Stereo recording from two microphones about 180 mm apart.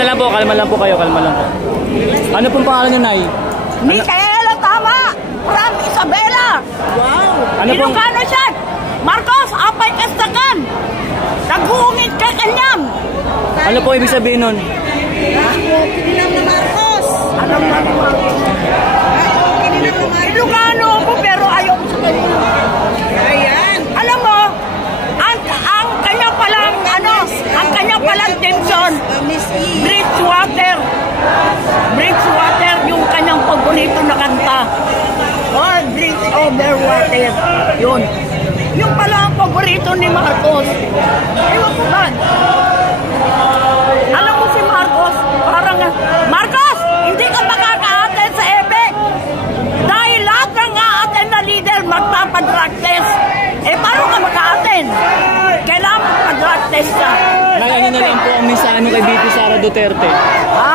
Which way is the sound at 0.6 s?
10° right (ahead or behind).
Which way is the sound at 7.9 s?
5° left (ahead or behind).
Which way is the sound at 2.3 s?
15° right (ahead or behind).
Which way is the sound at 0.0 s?
Centre (ahead or behind).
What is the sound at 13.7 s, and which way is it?
Speech, 10° right (ahead or behind).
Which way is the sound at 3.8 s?
15° left (ahead or behind).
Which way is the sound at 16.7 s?
65° left (ahead or behind).